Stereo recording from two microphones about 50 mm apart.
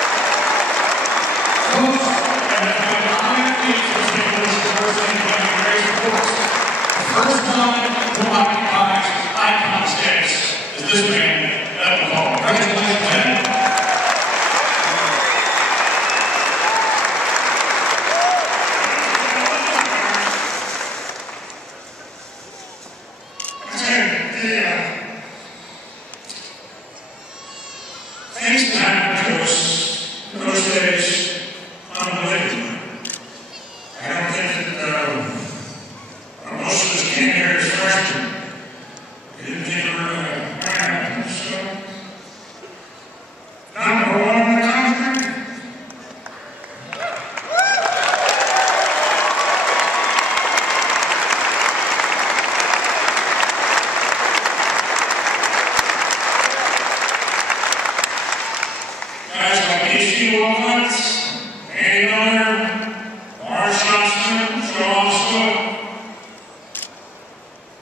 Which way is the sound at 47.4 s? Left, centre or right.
Left.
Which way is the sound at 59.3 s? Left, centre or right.
Centre.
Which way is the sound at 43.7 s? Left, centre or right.
Centre.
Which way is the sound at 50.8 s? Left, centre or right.
Centre.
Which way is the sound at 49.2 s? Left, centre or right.
Centre.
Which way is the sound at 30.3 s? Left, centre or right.
Centre.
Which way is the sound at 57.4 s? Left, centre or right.
Right.